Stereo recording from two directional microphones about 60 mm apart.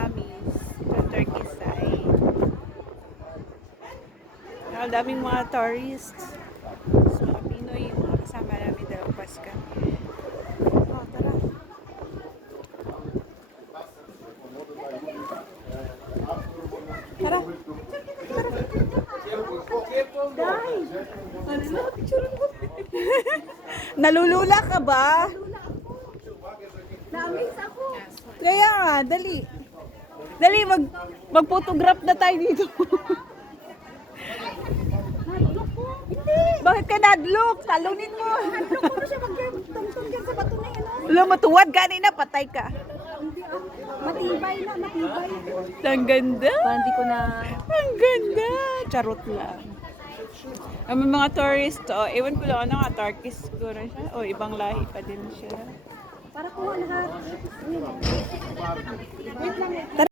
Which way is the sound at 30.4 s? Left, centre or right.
Left.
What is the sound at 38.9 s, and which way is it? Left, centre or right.
Speech, right.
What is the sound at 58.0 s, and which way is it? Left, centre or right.
Speech, centre.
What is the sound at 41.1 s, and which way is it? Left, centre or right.
A child's voice, centre.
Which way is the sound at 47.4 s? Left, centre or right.
Centre.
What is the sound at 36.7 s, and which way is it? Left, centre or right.
A woman's voice, centre.